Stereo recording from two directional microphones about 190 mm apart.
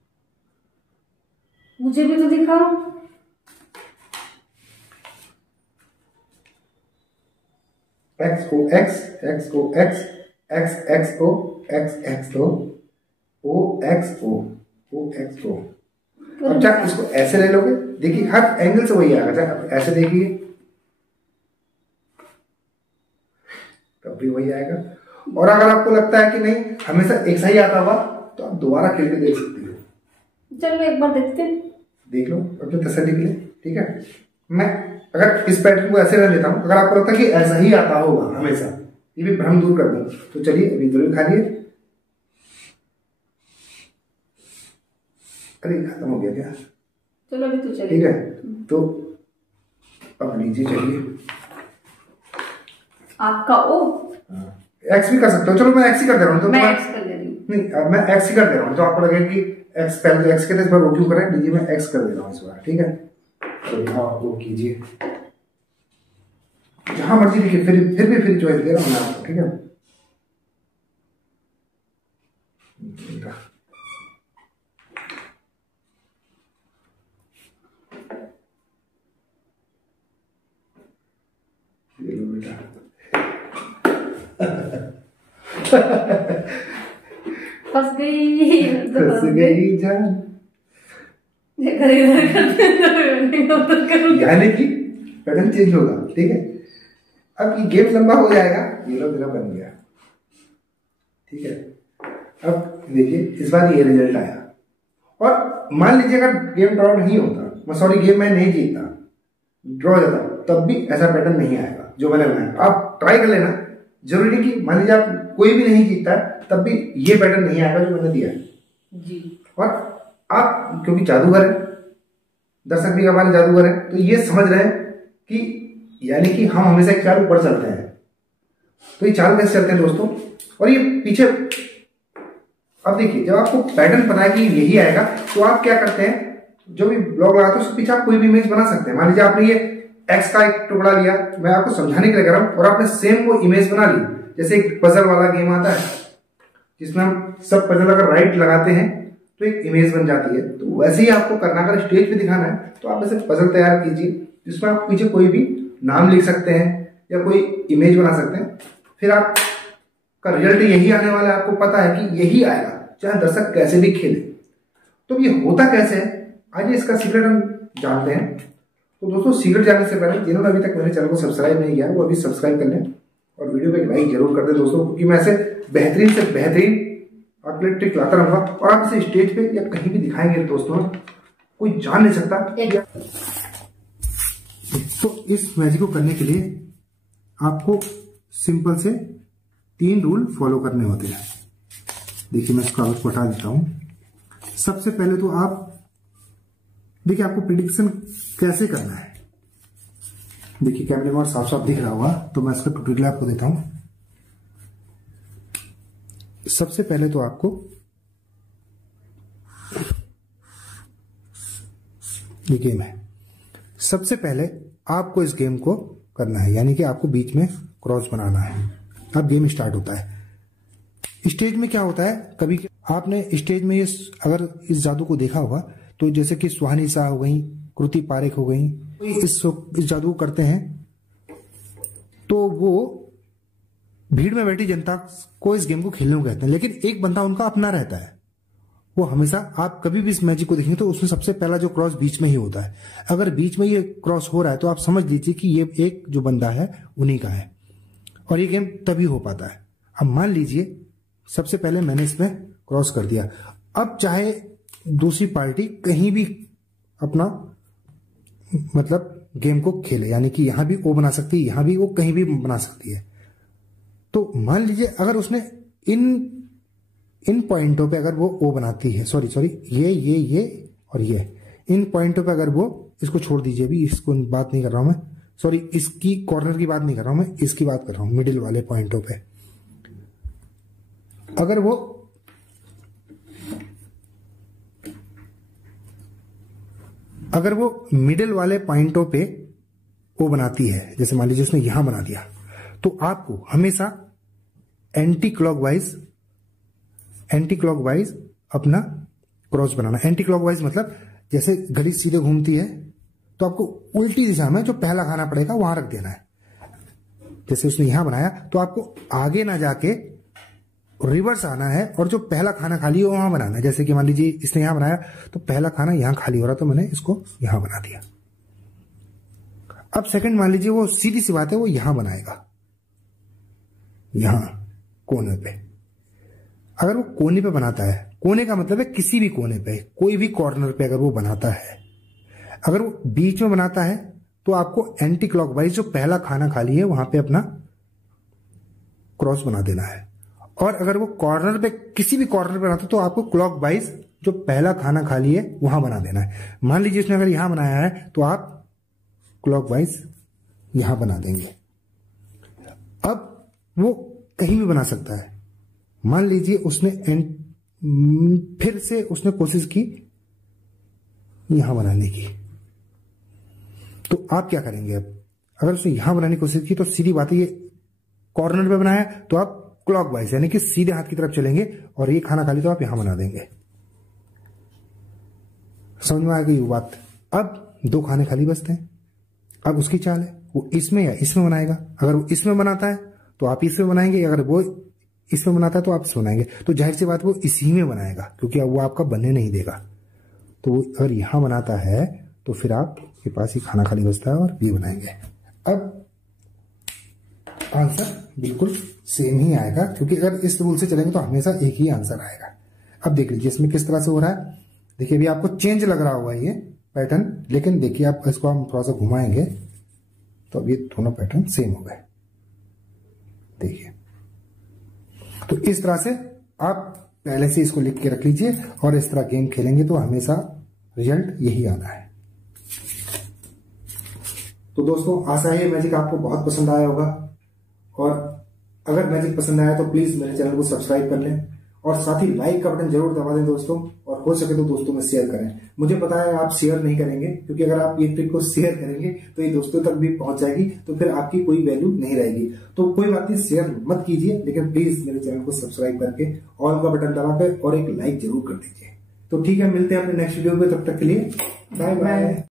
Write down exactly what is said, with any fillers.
मुझे भी तो दिखाओ। x को x, x को x, x x o, x x o, o x o, o x o। अब चाहे इसको ऐसे ले लोगे, देखिए हर एंगल से वही आएगा। चाहे ऐसे देखिए तब भी वही आएगा। और अगर आपको लगता है कि नहीं हमेशा एक सही आता होगा तो आप दोबारा खेल के देख सकती हो। चलो एक बार देखते हैं, देख लो अपने तसल्ली के लिए, ठीक है। मैं अगर इस पैटर्न को ऐसे रख लेता हूं, अगर आपको लगता है कि ऐसा ही आता होगा हमेशा, ये भी भ्रम दूर कर दूं, तो चलिए अभी इधर खा लिए। अरे खत्म हो गया क्या? चलो अभी तो चलिए, ठीक है। तो अब लीजिए, चलिए आपका ओ एक्स भी कर सकते हो। चलो मैं एक्स ही कर दे रहा हूँ, तो मैं एक्स कर दे रही हूँ। नहीं अब मैं एक्स ही कर दे रहा हूँ, तो आपको लगेगा कि एक्स पहले एक्स के लिए इस बार ओ क्यों करें। लीजिए मैं एक्स कर दे रहा हूँ इस बार, ठीक है। तो यहाँ वो कीजिए, जहां मर्जी लिखिए, फिर फिर भी फिर चॉइस दे रहा हूँ मैं आपको, ठीक है। फंस गई, फंस गई जान। यानी कि पैटर्न चेंज होगा, ठीक है। अब ये गेम लंबा हो जाएगा, ये लो मेरा बन गया, ठीक है। अब देखिए इस बार ये रिजल्ट आया, और मान लीजिए अगर गेम ड्रॉ नहीं होता, मैं सॉरी गेम में नहीं जीतता, ड्रॉ जाता, तब भी ऐसा पैटर्न नहीं आएगा जो मैंने बनाया। आप ट्राई कर लेना, जरूरी नहीं कि मान लीजिए आप कोई भी नहीं जीतता तब भी ये पैटर्न नहीं आएगा जो मैंने दिया है जी। और आप क्योंकि जादूगर है, दर्शक भी हमारे जादूगर है, तो ये समझ रहे हैं कि यानी कि हम हमेशा एक चाल ऊपर चलते हैं। तो ये चाल कैसे चलते हैं दोस्तों, और ये पीछे। अब देखिए जब आपको पैटर्न पता है कि यही आएगा, तो आप क्या करते हैं, जो भी ब्लॉग लगाते हैं उसके पीछे आप कोई भी इमेज बना सकते हैं। मान लीजिए आपने ये एक्स का एक टुकड़ा लिया, मैं आपको समझाने के लिए कर रहा हूं, और आपने सेम वो इमेज बना ली। जैसे एक पजल वाला गेम आता है जिसमें हम सब पजल अगर राइट लगाते हैं तो एक इमेज बन जाती है। तो वैसे ही आपको करना, अगर स्टेज पे दिखाना है तो आप ऐसे पजल तैयार कीजिए जिसमें आप पीछे कोई भी नाम लिख सकते हैं या कोई इमेज बना सकते हैं। फिर आपका रिजल्ट यही आने वाला है, आपको पता है कि यही आएगा चाहे दर्शक कैसे भी खेले। तो ये होता कैसे है, आज इसका सीक्रेट हम जानते हैं। तो दोस्तों सीक्रेट जानने से पहले जिन्होंने अभी तक मेरे चैनल को सब्सक्राइब नहीं किया वो अभी सब्सक्राइब कर लें, और वीडियो को एक लाइक जरूर कर दें दोस्तों, क्योंकि मैं ऐसे बेहतरीन से बेहतरीन आपके लिए ट्रिक लाता रहूंगा। और आप इसे स्टेज पे या कहीं भी दिखाएंगे दोस्तों, कोई जान नहीं सकता। तो इस मैजिक को करने के लिए आपको सिंपल से तीन रूल फॉलो करने होते हैं। देखिए मैं इसको कागज को हटा देता हूं। सबसे पहले तो आप देखिए आपको प्रेडिक्शन कैसे करना है। देखिए कैमरे में साफ साफ दिख रहा होगा, तो मैं इसका ट्यूटोरियल आपको देता हूं। सबसे पहले तो आपको ये गेम है, सबसे पहले आपको इस गेम को करना है, यानी कि आपको बीच में क्रॉस बनाना है। अब गेम स्टार्ट होता है। स्टेज में क्या होता है, कभी आपने स्टेज में ये अगर इस जादू को देखा होगा, तो जैसे कि सुहानी शाह हो गई, कृति पारेख हो गई, इस इस जादू को करते हैं तो वो भीड़ में बैठी जनता को इस गेम को खेलने को कहते हैं, लेकिन एक बंदा उनका अपना रहता है। वो हमेशा, आप कभी भी इस मैजिक को देखेंगे तो उसमें सबसे पहला जो क्रॉस बीच में ही होता है। अगर बीच में ये क्रॉस हो रहा है तो आप समझ लीजिए कि ये एक जो बंदा है उन्हीं का है, और ये गेम तभी हो पाता है। अब मान लीजिए सबसे पहले मैंने इसमें क्रॉस कर दिया, अब चाहे दूसरी पार्टी कहीं भी अपना मतलब गेम को खेले, यानी कि यहां भी वो बना सकती है, यहां भी वो कहीं भी बना सकती है। तो मान लीजिए अगर उसने इन इन पॉइंटों पे अगर वो ओ बनाती है, सॉरी सॉरी ये ये ये और ये इन पॉइंटों पे अगर वो, इसको छोड़ दीजिए अभी, इसको बात नहीं कर रहा हूं मैं, सॉरी इसकी कॉर्नर की बात नहीं कर रहा हूं मैं, इसकी बात कर रहा हूं मिडिल वाले पॉइंटों पे। अगर वो अगर वो मिडिल वाले पॉइंटों पे ओ बनाती है, जैसे मान लीजिए उसने यहां बना दिया, तो आपको हमेशा एंटी क्लॉकवाइज एंटी क्लॉकवाइज अपना क्रॉस बनाना। एंटी क्लॉकवाइज मतलब जैसे गली सीधे घूमती है तो आपको उल्टी दिशा में जो पहला खाना पड़ेगा वहां रख देना है। जैसे उसने यहां बनाया तो आपको आगे ना जाके रिवर्स आना है और जो पहला खाना खाली है वहां बनाना है। जैसे कि मान लीजिए इसने यहां बनाया तो पहला खाना यहां खाली हो रहा, तो मैंने इसको यहां बना दिया। अब सेकंड मान लीजिए वो सीधी सी बात है, वो यहां बनाएगा, यहां कोने पे। अगर वो कोने पे बनाता है, कोने का मतलब है किसी भी कोने पे, कोई भी कॉर्नर पे अगर वो बनाता है, अगर वो बीच में बनाता है तो आपको एंटी क्लॉकवाइज जो पहला खाना खाली है वहां पे अपना क्रॉस बना देना है। और अगर वो कॉर्नर पे, किसी भी कॉर्नर पे बनाता है तो आपको क्लॉकवाइज जो पहला खाना खाली है वहां बना देना है। मान लीजिए उसने अगर यहां बनाया है तो आप क्लॉकवाइज यहां बना देंगे। अब वो कहीं भी बना सकता है। मान लीजिए उसने फिर से उसने कोशिश की यहां बनाने की, तो आप क्या करेंगे? अब अगर उसने यहां बनाने की कोशिश की तो सीधी बात है, ये कॉर्नर पे बनाया तो आप क्लॉकवाइज यानी कि सीधे हाथ की तरफ चलेंगे, और ये खाना खाली तो आप यहां बना देंगे। समझ में आ गई वो बात? अब दो खाने खाली बचते हैं। अब उसकी चाल है वो इसमें या इसमें बनाएगा। अगर वो इसमें बनाता है तो आप इसमें बनाएंगे, अगर वो इसमें बनाता है तो आप इसमें बनाएंगे। तो जाहिर सी बात वो इसी में बनाएगा, क्योंकि अब वो आपका बनने नहीं देगा। तो वो अगर यहां बनाता है तो फिर आपके पास ही खाना खाली बचता है और ये बनाएंगे। अब आंसर बिल्कुल सेम ही आएगा, क्योंकि अगर इस रूल से चलेंगे तो हमेशा एक ही आंसर आएगा। अब देख लीजिए इसमें किस तरह से हो रहा है। देखिए अभी आपको चेंज लग रहा होगा ये पैटर्न, लेकिन देखिए आप इसको हम थोड़ा सा घुमाएंगे तो अब ये दोनों पैटर्न सेम हो गए। देखिए तो इस तरह से आप पहले से इसको लिख के रख लीजिए और इस तरह गेम खेलेंगे तो हमेशा रिजल्ट यही आना है। तो दोस्तों आशा है मैजिक आपको बहुत पसंद आया होगा, और अगर मैजिक पसंद आया तो प्लीज मेरे चैनल को सब्सक्राइब कर लें और साथ ही लाइक का बटन जरूर दबा दें दोस्तों, और हो सके तो दोस्तों में शेयर करें। मुझे पता है आप शेयर नहीं करेंगे, क्योंकि अगर आप ये ट्रिक को शेयर करेंगे तो ये दोस्तों तक भी पहुंच जाएगी, तो फिर आपकी कोई वैल्यू नहीं रहेगी। तो कोई बात नहीं, शेयर मत कीजिए, लेकिन प्लीज मेरे चैनल को सब्सक्राइब करके ऑल का बटन दबाकर और एक लाइक जरूर कर दीजिए। तो ठीक है, मिलते हैं अपने नेक्स्ट वीडियो में, तब तक के लिए बाय बाय।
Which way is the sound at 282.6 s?
Centre (ahead or behind).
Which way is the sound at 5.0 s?
Centre (ahead or behind).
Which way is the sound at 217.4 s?
Centre (ahead or behind).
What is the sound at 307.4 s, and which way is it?
A man's voice, 15° left (ahead or behind).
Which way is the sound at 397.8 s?
50° left (ahead or behind).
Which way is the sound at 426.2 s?
15° left (ahead or behind).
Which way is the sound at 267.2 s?
15° left (ahead or behind).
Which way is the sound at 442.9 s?
Centre (ahead or behind).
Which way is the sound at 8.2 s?
Centre (ahead or behind).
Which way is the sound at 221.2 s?
25° left (ahead or behind).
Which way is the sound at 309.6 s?
15° left (ahead or behind).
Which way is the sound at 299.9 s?
15° left (ahead or behind).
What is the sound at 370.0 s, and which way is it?
Speech, 15° left (ahead or behind).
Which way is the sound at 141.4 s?
5° right (ahead or behind).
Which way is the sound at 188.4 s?
15° left (ahead or behind).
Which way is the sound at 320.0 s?
10° left (ahead or behind).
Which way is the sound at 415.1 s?
15° left (ahead or behind).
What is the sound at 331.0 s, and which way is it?
Speech, centre (ahead or behind).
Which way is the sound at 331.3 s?
15° left (ahead or behind).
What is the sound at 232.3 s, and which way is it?
Speech, 35° left (ahead or behind).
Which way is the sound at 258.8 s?
20° left (ahead or behind).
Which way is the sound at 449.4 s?
15° left (ahead or behind).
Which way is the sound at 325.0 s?
Centre (ahead or behind).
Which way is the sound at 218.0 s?
10° left (ahead or behind).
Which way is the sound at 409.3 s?
Centre (ahead or behind).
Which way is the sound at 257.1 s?
Centre (ahead or behind).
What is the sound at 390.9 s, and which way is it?
Speech, 15° left (ahead or behind).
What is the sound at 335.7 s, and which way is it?
Speech, centre (ahead or behind).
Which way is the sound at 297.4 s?
5° left (ahead or behind).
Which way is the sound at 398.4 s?
35° left (ahead or behind).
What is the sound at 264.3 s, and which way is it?
Speech, 20° left (ahead or behind).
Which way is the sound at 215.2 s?
20° left (ahead or behind).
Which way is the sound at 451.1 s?
Centre (ahead or behind).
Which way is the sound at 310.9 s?
20° left (ahead or behind).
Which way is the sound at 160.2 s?
5° right (ahead or behind).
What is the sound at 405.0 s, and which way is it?
Speech, 15° left (ahead or behind).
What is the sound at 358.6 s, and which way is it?
Speech, 15° left (ahead or behind).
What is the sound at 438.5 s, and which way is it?
Speech, 10° left (ahead or behind).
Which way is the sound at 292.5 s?
15° left (ahead or behind).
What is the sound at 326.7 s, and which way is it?
A man's voice, 15° left (ahead or behind).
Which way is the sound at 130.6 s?
Centre (ahead or behind).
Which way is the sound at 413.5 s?
15° left (ahead or behind).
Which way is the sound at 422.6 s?
Centre (ahead or behind).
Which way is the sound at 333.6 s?
15° left (ahead or behind).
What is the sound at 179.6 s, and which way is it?
Speech, 5° right (ahead or behind).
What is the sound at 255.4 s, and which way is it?
A man's voice, 20° left (ahead or behind).